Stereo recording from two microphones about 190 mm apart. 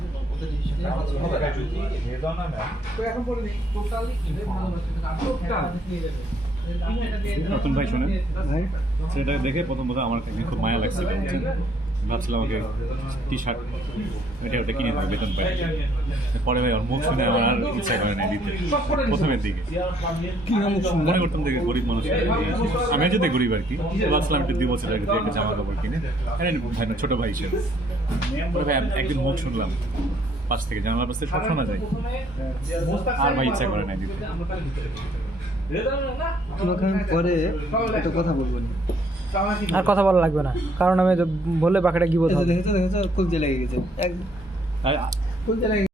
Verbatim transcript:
নতুন ভাই শোনেন, সেটা দেখে প্রথম প্রথম আমার খুব মায়া লাগছিল, ভাবছিলাম আমাকে টি শার্ট এটা ওটা কিনে দেবো বেতন পাই। পরে ভাই ওর মুখ শুনে আমার আর ইচ্ছা করে না দিতে প্রথমের দিকে। কি মনে করতাম দেখে গরিব মানুষ, আমি যদি গরিব আর কি, ভাবছিলাম একটু দুই বছর আগে একটা জামা কাপড় কিনে ভাই না ছোটো ভাই হিসেবে। পরে ভাই একদিন মুখ শুনলাম পাশ থেকে, জানালার পাশ থেকে সব শোনা যায়, আর ভাই ইচ্ছা করে না দিতে। পরে একটা কথা বলবো, আর কথা বলা লাগবে না, কারণ আমি বললে বাকিটা কি বলবো। দেখেছো দেখেছো কুলচে লেগে গেছে, এক কুলচে লেগে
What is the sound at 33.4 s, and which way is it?
Speech, 40° right (ahead or behind).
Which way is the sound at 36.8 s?
45° left (ahead or behind).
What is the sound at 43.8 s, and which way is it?
A man's voice, 45° left (ahead or behind).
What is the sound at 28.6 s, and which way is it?
A man's voice, 45° right (ahead or behind).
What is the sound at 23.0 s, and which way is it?
A man's voice, 50° right (ahead or behind).